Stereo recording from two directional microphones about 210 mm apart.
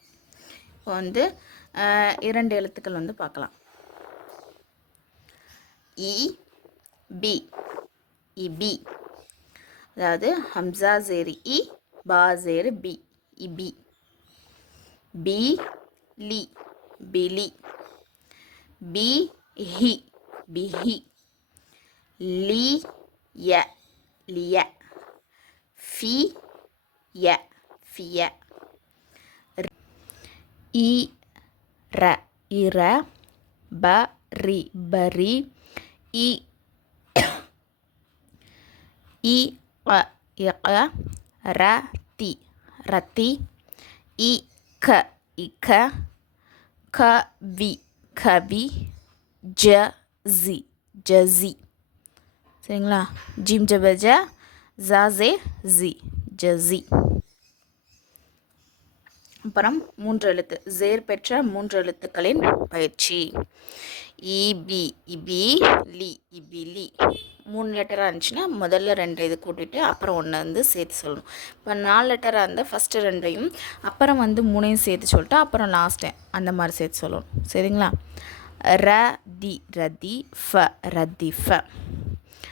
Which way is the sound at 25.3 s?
45° left (ahead or behind).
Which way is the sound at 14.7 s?
40° left (ahead or behind).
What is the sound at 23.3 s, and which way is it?
Speech, 50° left (ahead or behind).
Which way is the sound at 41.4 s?
45° left (ahead or behind).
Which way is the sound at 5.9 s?
50° left (ahead or behind).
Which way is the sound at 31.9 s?
45° left (ahead or behind).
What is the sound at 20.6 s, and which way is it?
A woman's voice, 50° left (ahead or behind).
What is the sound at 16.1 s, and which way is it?
A woman's voice, 50° left (ahead or behind).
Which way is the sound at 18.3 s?
45° left (ahead or behind).